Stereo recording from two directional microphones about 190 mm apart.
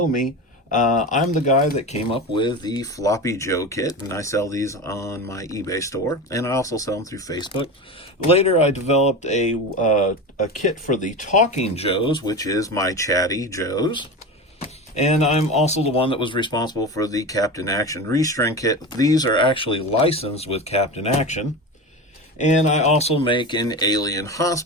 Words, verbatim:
me. Uh, I'm the guy that came up with the Floppy Joe kit, and I sell these on my eBay store, and I also sell them through Facebook. Later, I developed a, uh, a kit for the Talking Joes, which is my Chatty Joes. And I'm also the one that was responsible for the Captain Action Restring kit. These are actually licensed with Captain Action. And I also make an Alien Hospital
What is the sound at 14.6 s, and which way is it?
Speech, 35° left (ahead or behind).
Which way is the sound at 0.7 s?
40° left (ahead or behind).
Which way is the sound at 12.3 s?
20° left (ahead or behind).